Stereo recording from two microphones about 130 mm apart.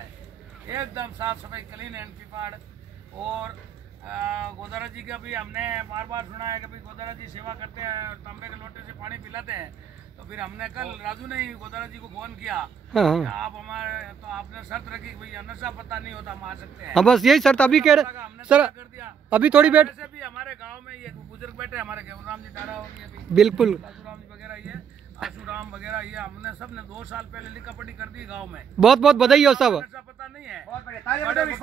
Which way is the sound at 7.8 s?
25° right (ahead or behind).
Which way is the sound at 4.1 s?
10° right (ahead or behind).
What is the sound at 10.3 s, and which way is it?
Speech, 10° right (ahead or behind).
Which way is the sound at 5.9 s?
30° right (ahead or behind).